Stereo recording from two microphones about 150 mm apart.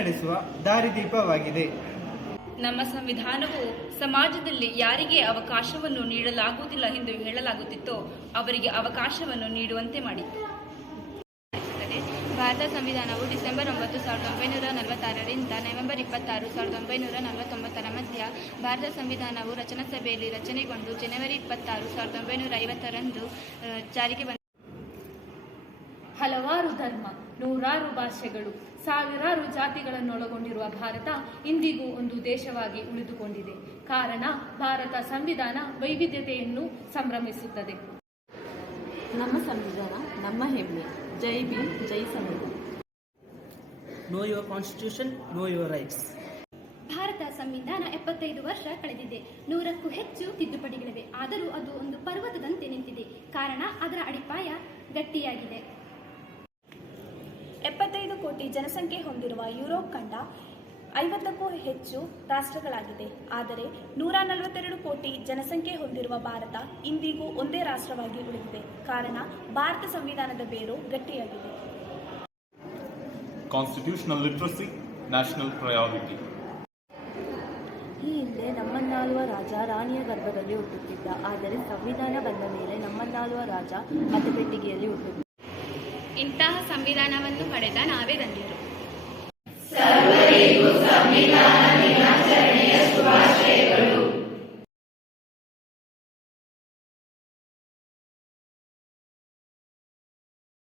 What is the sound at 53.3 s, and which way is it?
A woman's voice, 20° left (ahead or behind).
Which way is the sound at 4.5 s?
15° left (ahead or behind).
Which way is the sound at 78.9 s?
20° left (ahead or behind).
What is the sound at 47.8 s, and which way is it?
A woman's voice, 15° left (ahead or behind).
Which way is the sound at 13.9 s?
Centre (ahead or behind).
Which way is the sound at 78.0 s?
25° left (ahead or behind).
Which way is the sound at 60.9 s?
15° left (ahead or behind).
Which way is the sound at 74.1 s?
25° right (ahead or behind).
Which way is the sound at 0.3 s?
20° left (ahead or behind).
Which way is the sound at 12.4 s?
20° left (ahead or behind).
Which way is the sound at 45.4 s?
20° right (ahead or behind).